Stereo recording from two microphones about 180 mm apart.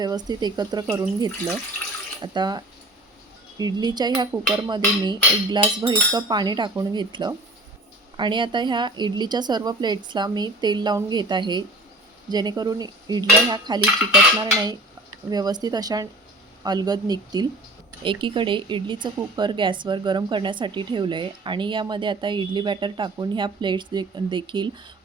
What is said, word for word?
व्यवस्थित एकत्र करून घेतलं। आता इडलीच्या ह्या कुकरमध्ये मी एक ग्लासभर इतकं पाणी टाकून घेतलं आणि आता ह्या इडलीच्या सर्व प्लेट्सला मी तेल लावून घेत आहे, जेणेकरून इडल्या ह्या खाली चिकटणार नाही, व्यवस्थित अशा अलगद निघतील। एकीकडे इडलीचं कुकर गॅसवर गरम करण्यासाठी ठेवलं आहे आणि यामध्ये आता इडली बॅटर टाकून ह्या प्लेट्स दे देखील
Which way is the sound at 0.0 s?
20° right (ahead or behind).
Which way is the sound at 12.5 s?
20° right (ahead or behind).